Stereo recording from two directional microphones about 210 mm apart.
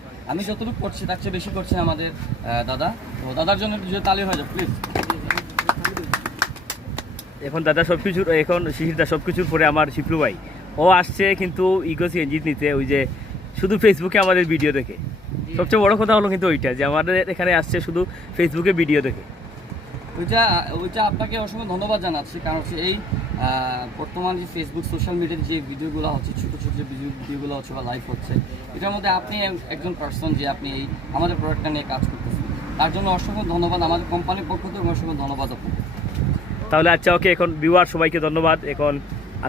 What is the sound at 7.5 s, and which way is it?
Speech, 5° left (ahead or behind).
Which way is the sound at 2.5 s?
20° right (ahead or behind).